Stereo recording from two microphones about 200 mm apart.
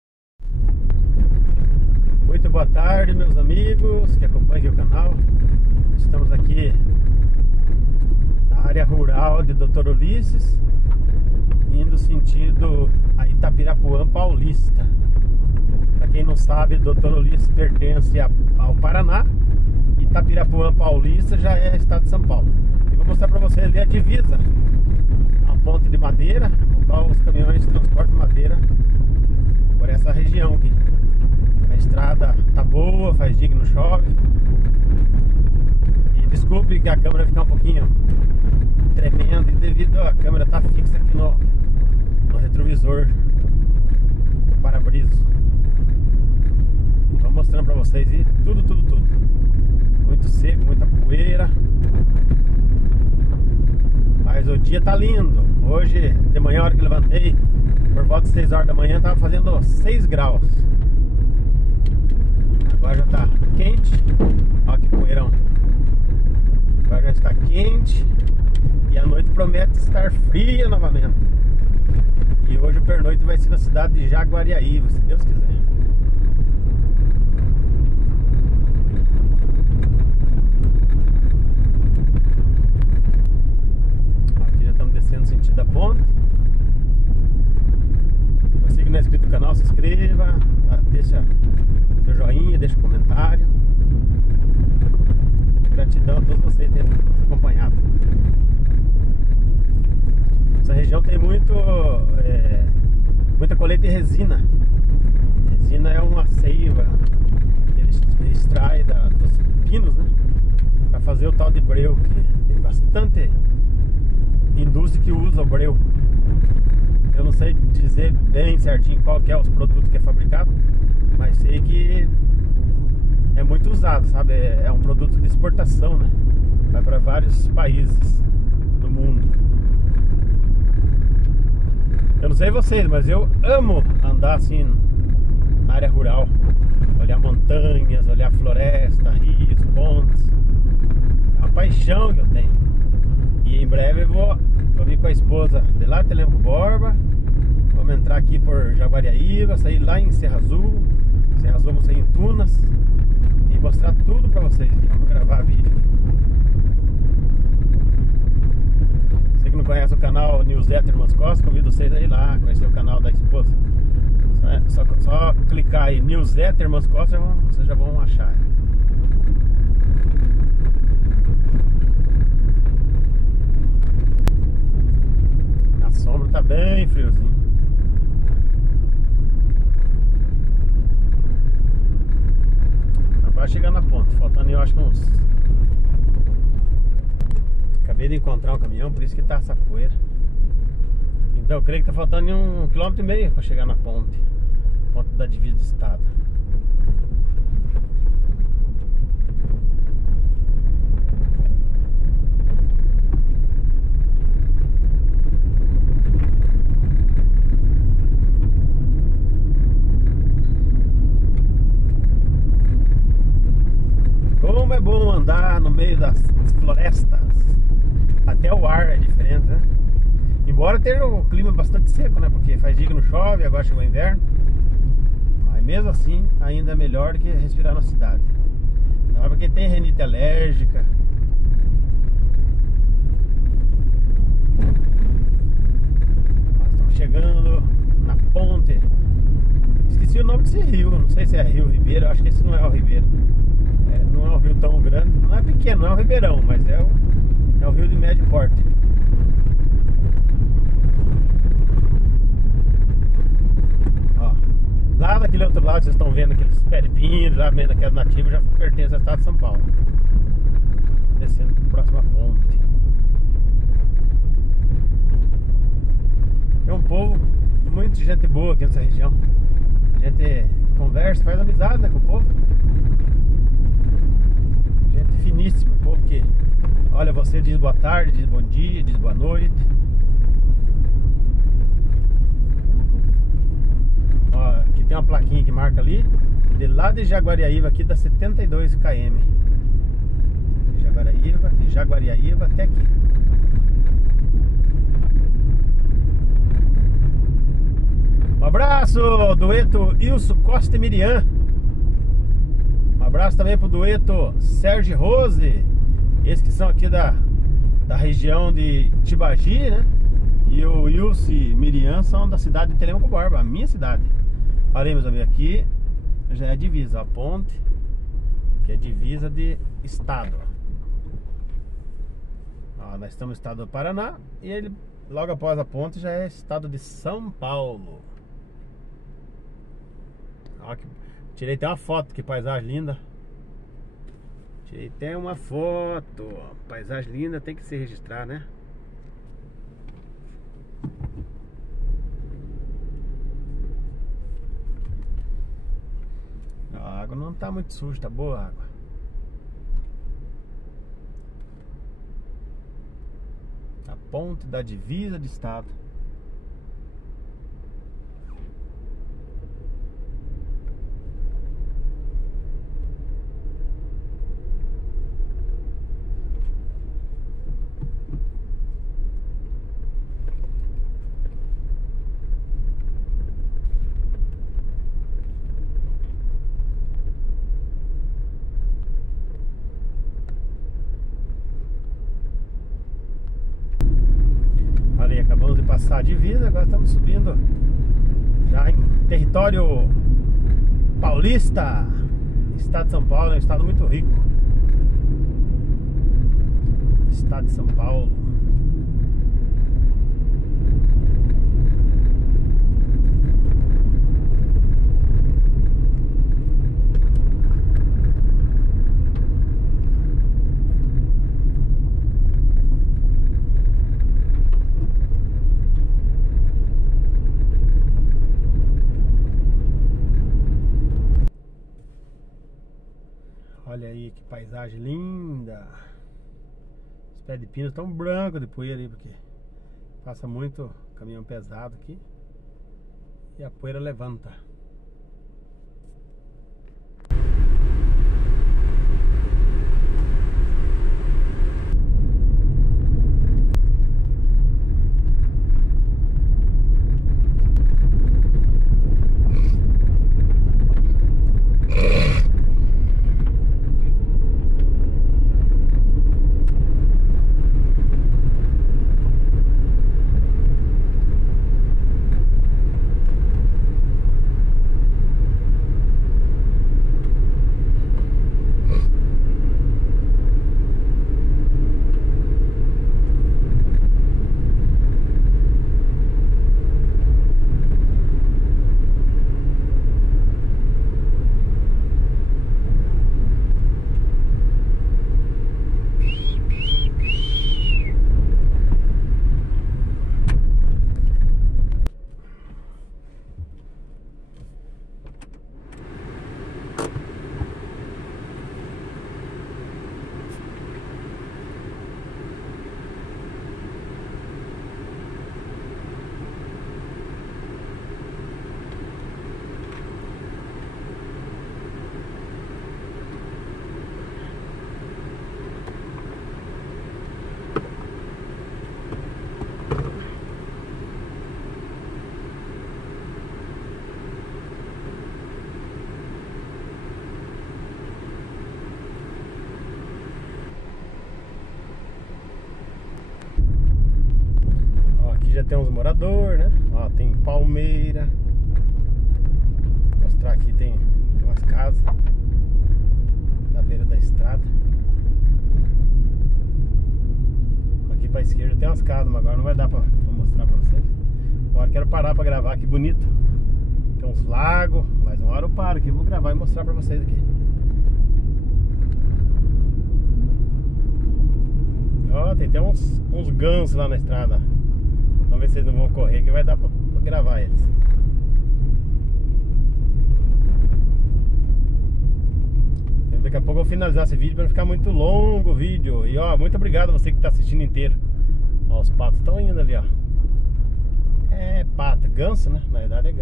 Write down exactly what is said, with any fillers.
Muito boa tarde, meus amigos que acompanham o canal. Estamos aqui na área rural de doutor Ulisses, indo sentido a Itapirapuã Paulista. Para quem não sabe, doutor Ulisses pertence ao Paraná. Itapirapuã Paulista já é estado de São Paulo. E vou mostrar para vocês ali a divisa, a ponte de madeira, no qual os caminhões transportam madeira por essa região aqui. A estrada tá boa, faz dia que não chove. E desculpe que a câmera fica um pouquinho tremenda, devido a câmera tá fixa aqui no, no retrovisor do para-brisa. Vou mostrando pra vocês e tudo, tudo, tudo. Muito seco, muita poeira. Mas o dia tá lindo. Hoje de manhã, a hora que levantei, por volta de seis horas da manhã, tava fazendo seis graus. Agora já tá quente. Olha que poeirão. Agora já está quente. E a noite promete estar fria novamente. E hoje o pernoite vai ser na cidade de Jaguariaíva, se Deus quiser. Aqui já estamos descendo no sentido da ponte. Se você que não é inscrito no canal, se inscreva, deixa seu joinha, deixa um comentário. Gratidão a todos vocês que têm nos acompanhado. Essa região tem muito é, muita colheita de resina. Resina é uma seiva que eles extraem da, dos pinos, né, para fazer o tal de breu, que tem bastante indústria que usa o breu. Eu não sei dizer bem certinho qual que é os produtos que é fabricado, mas sei que é muito usado, sabe? É, é um produto de exportação, né? Vai para vários países do mundo. Eu não sei vocês, mas eu amo andar assim na área rural. Olhar montanhas, olhar floresta, rios, pontes. É uma paixão que eu tenho. E em breve eu vou, vou vir com a esposa de lá de Telemaco Borba. Vamos entrar aqui por Jaguariaíva, sair lá em Serra Azul. Serra Azul, vamos sair em Tunas e mostrar tudo pra vocês. Vamos gravar vídeo aqui. Você que não conhece o canal Newsletter Irmãos Costa, convido vocês a ir lá conhecer o canal da esposa. Só, só, só clicar aí Newsletter Irmãos Costa, vocês Já vão achar. Na sombra tá bem friozinho. Vai chegando na ponta, faltando eu acho que uns... Acabei de encontrar um caminhão, por isso que tá essa poeira. Então eu creio que tá faltando um quilômetro e meio para chegar na ponte. Ponte da divisa do estado. Como é bom andar no meio das florestas. Até o ar é diferente, né? Embora tenha o clima bastante seco, né? Porque faz dia que não chove, agora chegou o inverno. Mas mesmo assim, ainda é melhor do que respirar na cidade. Não é porque tem rinite alérgica. Nós estamos chegando na ponte. Esqueci o nome desse rio. Não sei se é Rio Ribeiro. Acho que esse não é o Ribeiro. É, não é um rio tão grande. Não é pequeno, não é um ribeirão, mas é o, é o rio de médio porte. Lá daquele outro lado, vocês estão vendo aqueles pé de pinho, lá mesmo daquelas nativas, já pertence ao estado de São Paulo. Descendo para a próxima ponte. É um povo, muita gente boa aqui nessa região. A gente conversa, faz amizade, né, com o povo. Gente finíssima, povo que olha você, diz boa tarde, diz bom dia, diz boa noite. Aqui tem uma plaquinha que marca ali, de lá de Jaguariaíva, aqui dá setenta e dois quilômetros. De Jaguariaíva, de Jaguariaíva até aqui. Um abraço, dueto Ilso Costa e Miriam. Um abraço também pro dueto Sérgio e Rose, esses que são aqui da, da região de Tibagi, né? E o Wilson e Miriam são da cidade de Telêmaco Borba, a minha cidade. Olha aí, meus amigos, aqui já é divisa, a ponte, que é divisa de estado. Ó, nós estamos no estado do Paraná e ele, logo após a ponte, já é estado de São Paulo. Ó, que, tirei até uma foto, que paisagem linda. Tirei até uma foto. Paisagem linda, tem que se registrar, né? A água não tá muito suja, tá boa a água. A ponte da divisa de estado. Acabamos de passar a divisa, agora estamos subindo já em território paulista. Estado de São Paulo é um estado muito rico. Estado de São Paulo. Olha aí que paisagem linda. Os pés de pino estão brancos de poeira aí, porque passa muito caminhão pesado aqui e a poeira levanta. Já tem uns moradores, né? Ó, tem palmeira. Vou mostrar aqui, tem, tem umas casas na beira da estrada. Aqui pra esquerda tem umas casas, mas agora não vai dar pra, pra mostrar pra vocês. Agora quero parar pra gravar, que bonito. Tem uns lagos, mas uma hora eu paro aqui, vou gravar e mostrar pra vocês aqui. Ó, tem até uns, uns gansos lá na estrada. Vamos ver se eles não vão correr, que vai dar pra, pra gravar eles. E daqui a pouco eu vou finalizar esse vídeo para não ficar muito longo o vídeo. E ó, muito obrigado a você que está assistindo inteiro. Ó, os patos estão indo ali, ó. É pato, ganso, né? Na verdade é ganso.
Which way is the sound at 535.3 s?
15° right (ahead or behind).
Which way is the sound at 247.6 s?
15° right (ahead or behind).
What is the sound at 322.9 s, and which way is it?
Speech, 15° right (ahead or behind).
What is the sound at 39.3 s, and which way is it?
Speech, 20° right (ahead or behind).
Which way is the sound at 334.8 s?
5° right (ahead or behind).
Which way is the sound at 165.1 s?
25° right (ahead or behind).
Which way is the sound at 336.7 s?
5° left (ahead or behind).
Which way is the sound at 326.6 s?
15° right (ahead or behind).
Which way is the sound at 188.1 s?
15° right (ahead or behind).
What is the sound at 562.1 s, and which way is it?
Vehicle, 25° right (ahead or behind).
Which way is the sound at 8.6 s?
15° right (ahead or behind).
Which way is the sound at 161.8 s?
25° right (ahead or behind).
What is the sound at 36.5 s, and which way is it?
Speech, 15° right (ahead or behind).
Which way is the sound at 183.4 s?
25° right (ahead or behind).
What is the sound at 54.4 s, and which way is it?
Speech, 15° right (ahead or behind).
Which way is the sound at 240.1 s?
20° right (ahead or behind).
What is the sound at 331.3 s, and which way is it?
Speech, 10° right (ahead or behind).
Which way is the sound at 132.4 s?
25° right (ahead or behind).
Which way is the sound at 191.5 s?
30° right (ahead or behind).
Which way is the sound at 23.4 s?
15° right (ahead or behind).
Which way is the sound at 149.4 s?
20° right (ahead or behind).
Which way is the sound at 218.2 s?
20° right (ahead or behind).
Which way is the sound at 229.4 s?
20° right (ahead or behind).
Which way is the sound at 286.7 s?
15° right (ahead or behind).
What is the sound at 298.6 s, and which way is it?
Speech, 20° right (ahead or behind).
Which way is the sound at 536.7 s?
20° right (ahead or behind).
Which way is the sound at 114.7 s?
20° right (ahead or behind).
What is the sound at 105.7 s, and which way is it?
Vehicle, 15° right (ahead or behind).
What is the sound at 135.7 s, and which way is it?
Speech, 30° right (ahead or behind).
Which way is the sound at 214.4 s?
15° right (ahead or behind).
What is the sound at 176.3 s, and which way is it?
Speech, 25° right (ahead or behind).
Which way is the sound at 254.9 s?
15° right (ahead or behind).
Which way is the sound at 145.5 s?
20° right (ahead or behind).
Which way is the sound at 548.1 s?
20° right (ahead or behind).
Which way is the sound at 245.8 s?
20° right (ahead or behind).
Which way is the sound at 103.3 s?
15° right (ahead or behind).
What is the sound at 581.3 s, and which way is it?
Speech, 25° right (ahead or behind).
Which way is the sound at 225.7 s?
20° right (ahead or behind).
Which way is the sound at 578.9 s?
25° right (ahead or behind).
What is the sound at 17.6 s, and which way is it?
Speech, 15° right (ahead or behind).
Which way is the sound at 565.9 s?
25° right (ahead or behind).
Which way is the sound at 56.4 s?
20° right (ahead or behind).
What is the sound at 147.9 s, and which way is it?
Speech, 20° right (ahead or behind).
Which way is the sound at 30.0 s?
20° right (ahead or behind).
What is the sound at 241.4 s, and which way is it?
Speech, 20° right (ahead or behind).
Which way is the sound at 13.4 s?
15° right (ahead or behind).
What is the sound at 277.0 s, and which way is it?
Speech, 20° right (ahead or behind).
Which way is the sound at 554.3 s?
15° right (ahead or behind).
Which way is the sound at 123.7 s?
15° right (ahead or behind).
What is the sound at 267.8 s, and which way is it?
Speech, 20° right (ahead or behind).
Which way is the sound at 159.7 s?
20° right (ahead or behind).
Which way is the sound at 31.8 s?
15° right (ahead or behind).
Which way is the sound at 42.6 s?
15° right (ahead or behind).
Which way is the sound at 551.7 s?
20° right (ahead or behind).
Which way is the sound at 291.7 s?
15° right (ahead or behind).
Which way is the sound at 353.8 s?
15° right (ahead or behind).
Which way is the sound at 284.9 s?
15° right (ahead or behind).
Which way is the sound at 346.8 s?
20° right (ahead or behind).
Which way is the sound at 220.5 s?
15° right (ahead or behind).